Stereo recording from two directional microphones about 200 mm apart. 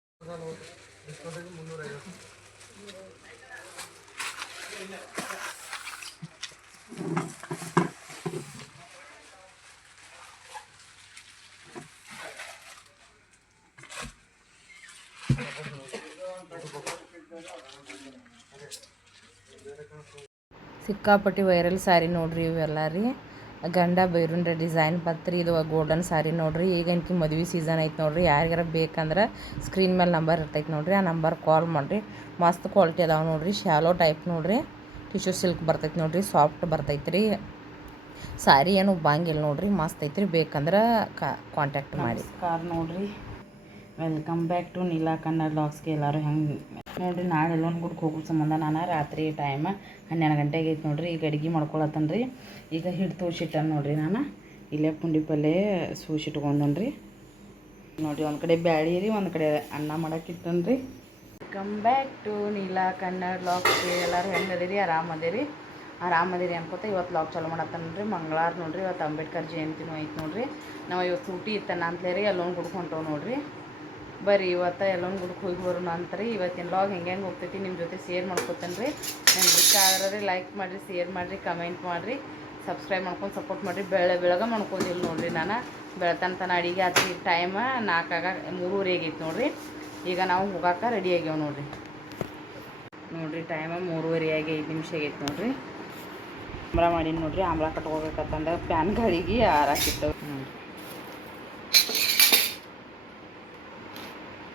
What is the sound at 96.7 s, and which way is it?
Speech, 5° right (ahead or behind).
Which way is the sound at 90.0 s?
10° left (ahead or behind).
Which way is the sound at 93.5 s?
5° right (ahead or behind).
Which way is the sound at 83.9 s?
10° left (ahead or behind).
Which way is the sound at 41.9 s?
15° right (ahead or behind).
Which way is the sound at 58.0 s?
5° right (ahead or behind).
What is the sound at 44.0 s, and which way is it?
Speech, 5° right (ahead or behind).